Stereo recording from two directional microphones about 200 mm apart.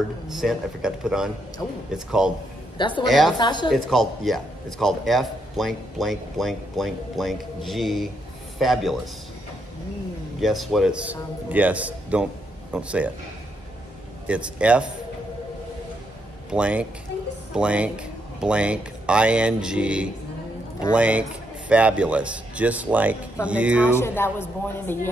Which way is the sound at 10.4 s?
Centre (ahead or behind).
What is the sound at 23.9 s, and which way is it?
A woman's voice, 10° left (ahead or behind).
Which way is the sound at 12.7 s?
5° right (ahead or behind).